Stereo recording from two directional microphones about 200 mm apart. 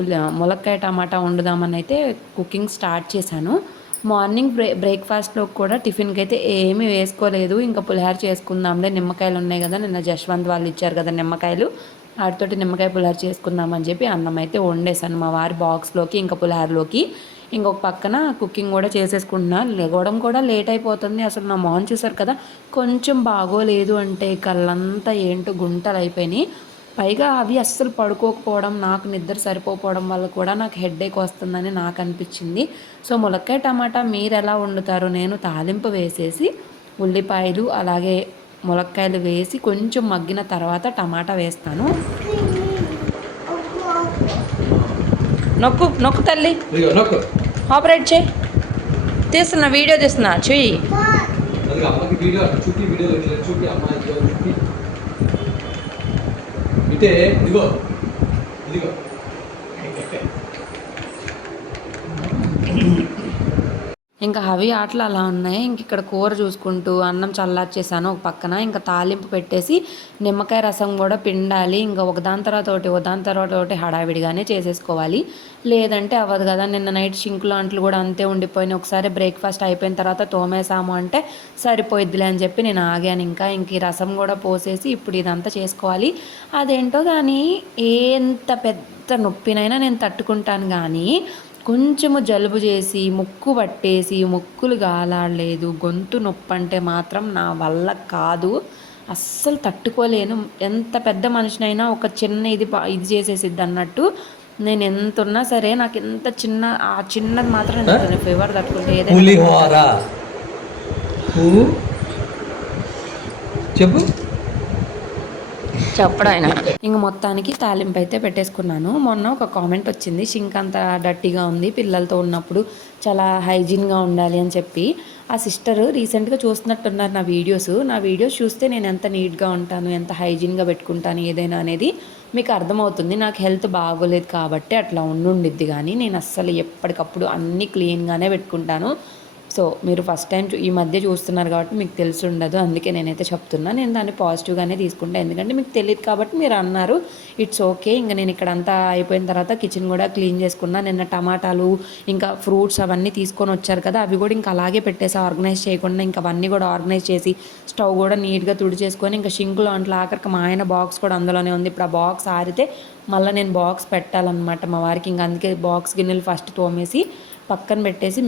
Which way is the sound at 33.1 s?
25° left (ahead or behind).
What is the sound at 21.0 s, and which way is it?
A woman's voice, 30° left (ahead or behind).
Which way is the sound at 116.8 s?
25° left (ahead or behind).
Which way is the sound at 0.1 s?
30° left (ahead or behind).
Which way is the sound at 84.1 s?
30° left (ahead or behind).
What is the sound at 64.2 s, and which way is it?
A woman's voice, 30° left (ahead or behind).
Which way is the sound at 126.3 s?
35° left (ahead or behind).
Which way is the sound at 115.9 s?
10° right (ahead or behind).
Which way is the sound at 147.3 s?
35° left (ahead or behind).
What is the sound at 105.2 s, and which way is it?
A woman's voice, 30° left (ahead or behind).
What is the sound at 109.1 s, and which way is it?
A man's voice, 55° left (ahead or behind).